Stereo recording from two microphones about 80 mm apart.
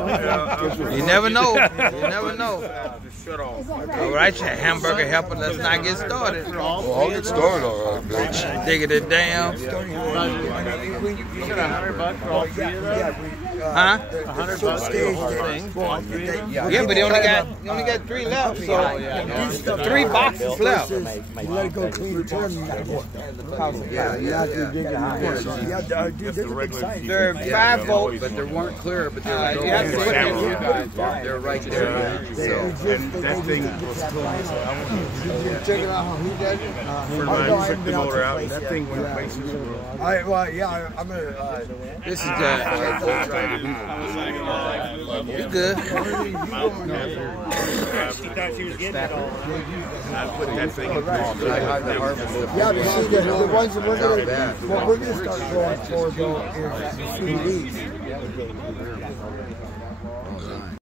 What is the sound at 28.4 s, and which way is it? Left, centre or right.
Speech, centre.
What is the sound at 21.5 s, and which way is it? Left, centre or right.
Speech, left.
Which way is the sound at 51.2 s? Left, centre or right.
Centre.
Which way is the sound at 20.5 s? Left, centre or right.
Centre.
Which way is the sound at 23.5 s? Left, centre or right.
Left.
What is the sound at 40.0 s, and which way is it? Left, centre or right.
Speech, centre.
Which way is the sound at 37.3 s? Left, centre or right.
Left.